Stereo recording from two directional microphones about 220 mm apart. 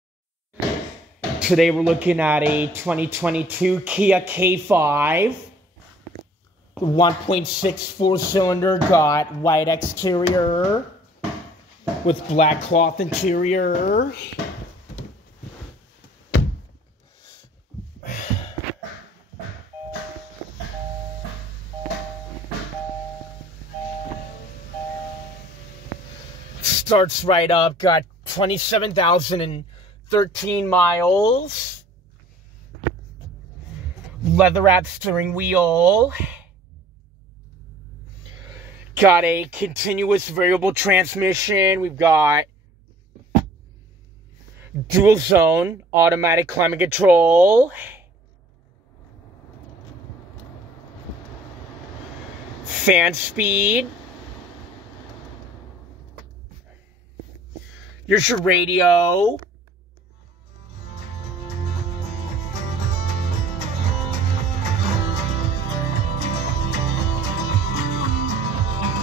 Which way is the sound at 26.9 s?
25° left (ahead or behind).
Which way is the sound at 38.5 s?
10° right (ahead or behind).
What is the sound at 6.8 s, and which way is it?
Speech, 20° left (ahead or behind).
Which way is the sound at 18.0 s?
40° left (ahead or behind).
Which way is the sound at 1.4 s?
Centre (ahead or behind).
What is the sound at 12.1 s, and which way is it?
Speech, 30° left (ahead or behind).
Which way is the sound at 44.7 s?
15° right (ahead or behind).